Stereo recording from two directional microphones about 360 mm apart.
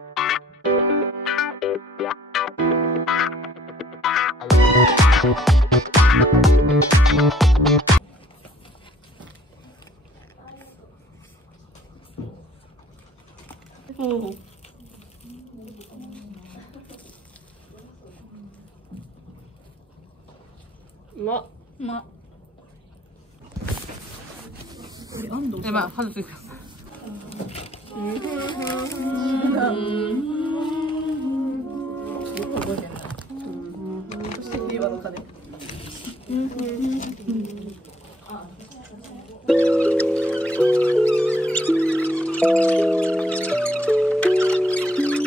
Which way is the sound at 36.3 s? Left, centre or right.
Centre.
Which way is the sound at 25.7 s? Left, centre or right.
Centre.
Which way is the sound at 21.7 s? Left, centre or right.
Centre.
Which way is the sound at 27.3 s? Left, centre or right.
Centre.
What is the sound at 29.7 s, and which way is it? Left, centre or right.
Music, centre.